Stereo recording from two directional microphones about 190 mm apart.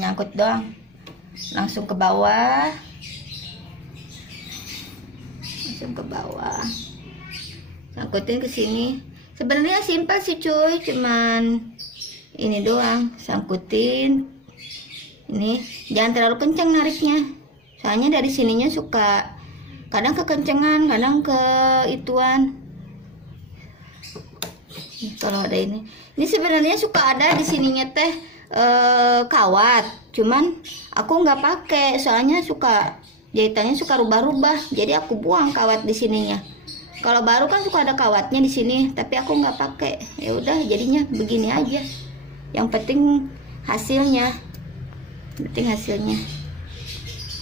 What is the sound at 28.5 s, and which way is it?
Speech, 35° right (ahead or behind).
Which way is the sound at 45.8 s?
60° right (ahead or behind).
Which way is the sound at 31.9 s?
40° right (ahead or behind).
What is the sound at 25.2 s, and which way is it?
Speech, 35° right (ahead or behind).